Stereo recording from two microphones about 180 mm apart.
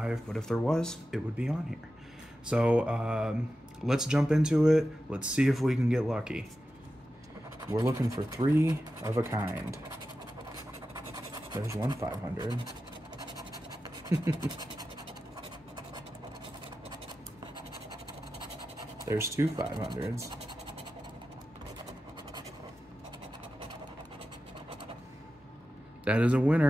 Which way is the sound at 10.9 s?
20° right (ahead or behind).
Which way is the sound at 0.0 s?
Centre (ahead or behind).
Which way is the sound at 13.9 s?
15° right (ahead or behind).